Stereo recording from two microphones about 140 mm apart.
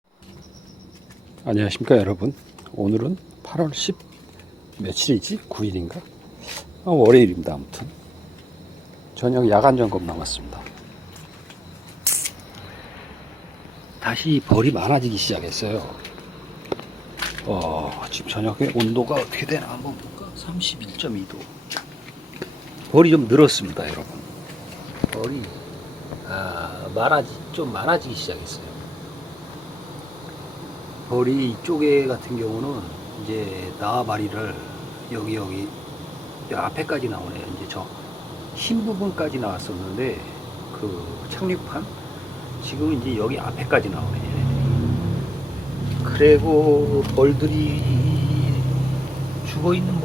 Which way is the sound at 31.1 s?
20° right (ahead or behind).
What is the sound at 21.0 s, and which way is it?
Speech, 15° left (ahead or behind).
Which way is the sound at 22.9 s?
40° right (ahead or behind).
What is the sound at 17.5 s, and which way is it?
Speech, 45° right (ahead or behind).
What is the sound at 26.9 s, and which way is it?
Speech, 35° right (ahead or behind).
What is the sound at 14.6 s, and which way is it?
Speech, 45° right (ahead or behind).